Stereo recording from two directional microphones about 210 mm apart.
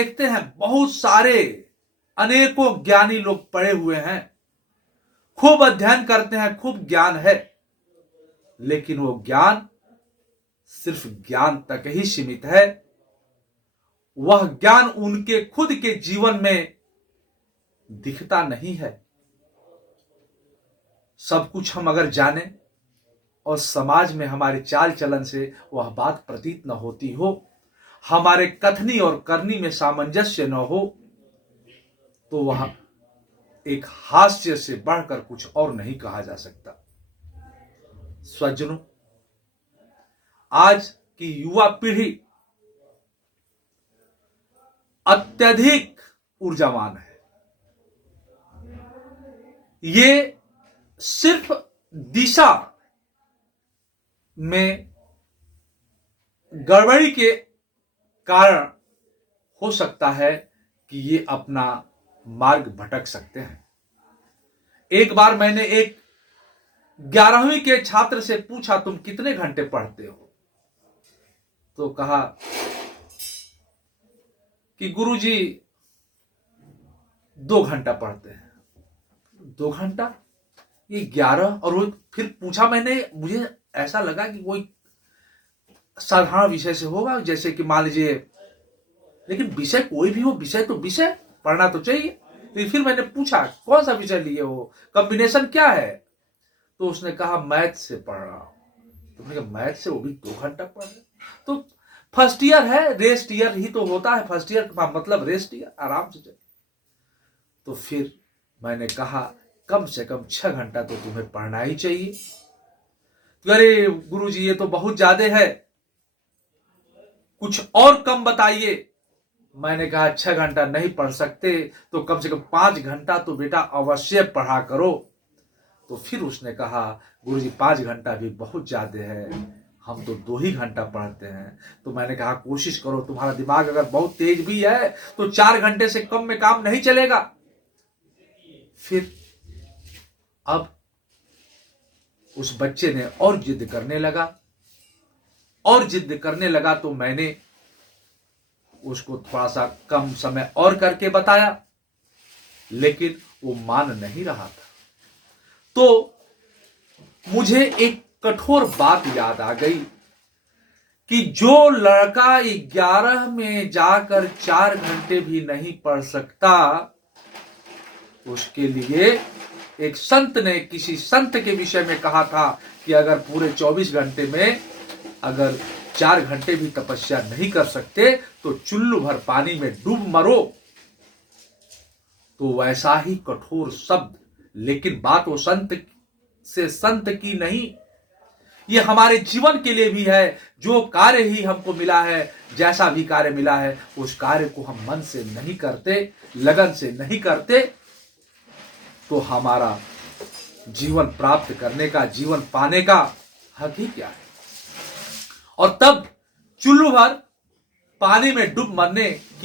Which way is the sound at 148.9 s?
15° right (ahead or behind).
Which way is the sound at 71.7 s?
20° right (ahead or behind).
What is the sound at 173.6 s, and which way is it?
Speech, 15° right (ahead or behind).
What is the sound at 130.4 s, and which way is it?
Speech, 15° right (ahead or behind).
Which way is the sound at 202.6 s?
15° right (ahead or behind).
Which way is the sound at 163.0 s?
15° right (ahead or behind).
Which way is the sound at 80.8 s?
20° right (ahead or behind).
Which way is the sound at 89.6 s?
15° right (ahead or behind).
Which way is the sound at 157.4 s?
15° right (ahead or behind).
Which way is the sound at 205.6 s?
15° right (ahead or behind).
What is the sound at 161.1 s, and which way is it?
Speech, 15° right (ahead or behind).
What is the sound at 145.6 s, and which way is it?
Speech, 15° right (ahead or behind).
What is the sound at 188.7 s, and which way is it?
A man's voice, 15° right (ahead or behind).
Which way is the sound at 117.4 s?
15° right (ahead or behind).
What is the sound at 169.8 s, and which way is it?
Speech, 15° right (ahead or behind).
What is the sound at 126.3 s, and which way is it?
Speech, 15° right (ahead or behind).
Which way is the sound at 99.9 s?
15° right (ahead or behind).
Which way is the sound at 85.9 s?
20° right (ahead or behind).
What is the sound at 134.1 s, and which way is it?
Speech, 15° right (ahead or behind).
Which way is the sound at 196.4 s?
15° right (ahead or behind).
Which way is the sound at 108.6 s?
15° right (ahead or behind).